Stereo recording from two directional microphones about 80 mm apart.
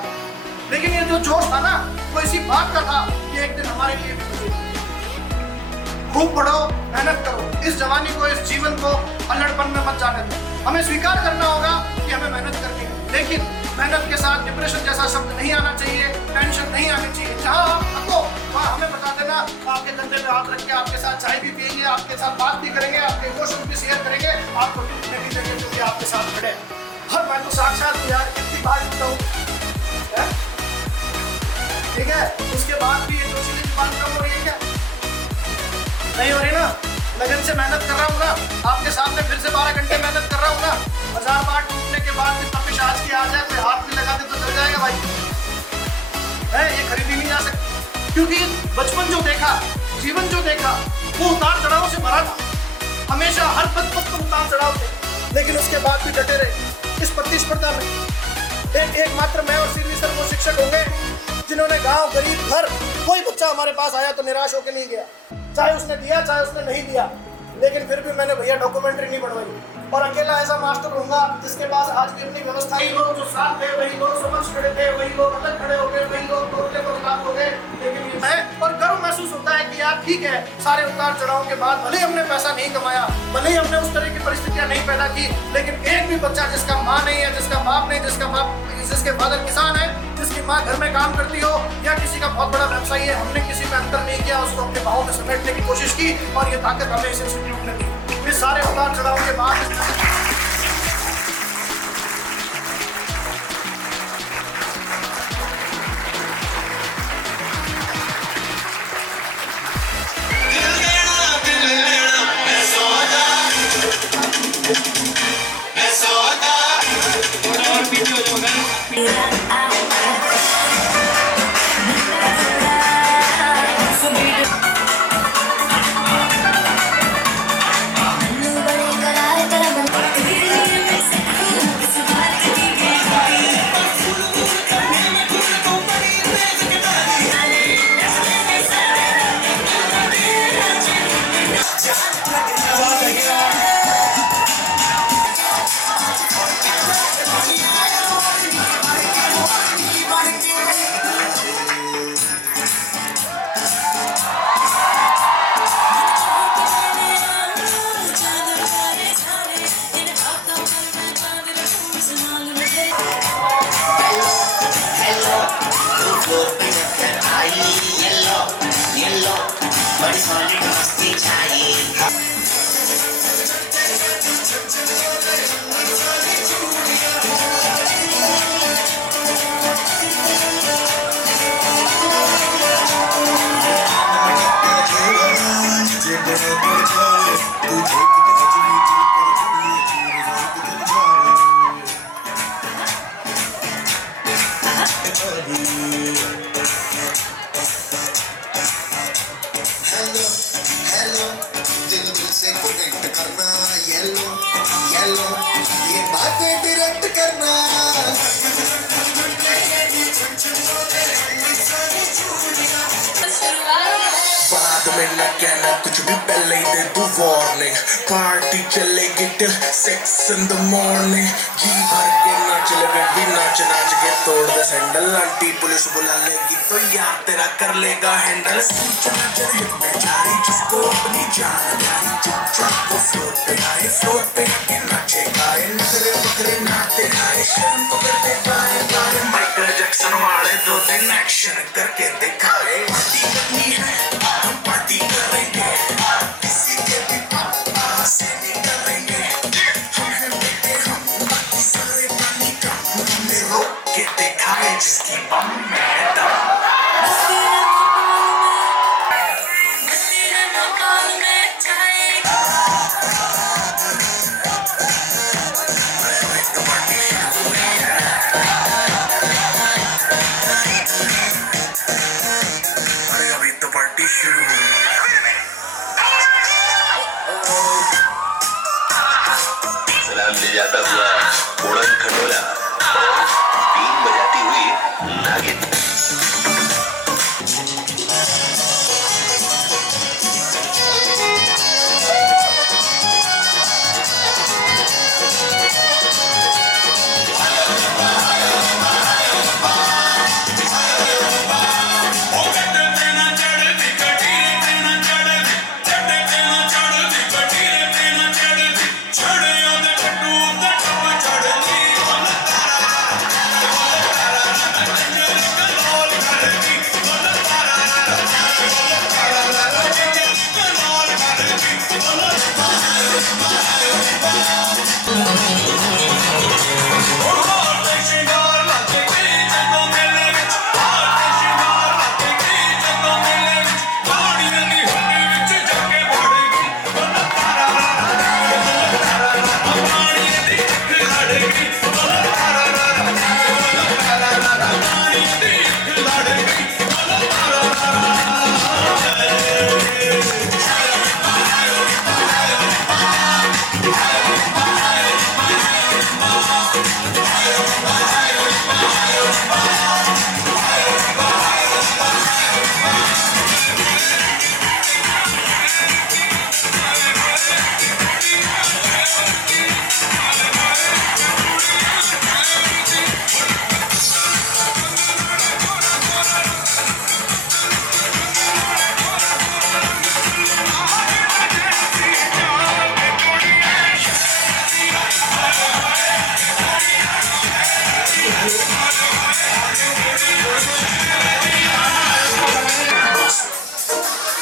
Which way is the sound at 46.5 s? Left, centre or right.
Centre.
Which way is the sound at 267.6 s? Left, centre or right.
Centre.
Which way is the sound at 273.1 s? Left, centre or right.
Right.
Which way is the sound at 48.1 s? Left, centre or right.
Centre.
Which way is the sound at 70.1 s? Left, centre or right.
Left.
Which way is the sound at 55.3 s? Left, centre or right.
Left.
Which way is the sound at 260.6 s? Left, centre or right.
Right.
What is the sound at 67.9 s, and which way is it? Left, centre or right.
A man's voice, left.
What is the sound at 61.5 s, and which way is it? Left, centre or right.
A man's voice, left.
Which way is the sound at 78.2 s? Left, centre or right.
Centre.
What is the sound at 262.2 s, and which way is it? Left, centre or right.
Music, right.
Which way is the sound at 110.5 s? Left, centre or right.
Centre.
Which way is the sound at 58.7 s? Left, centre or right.
Left.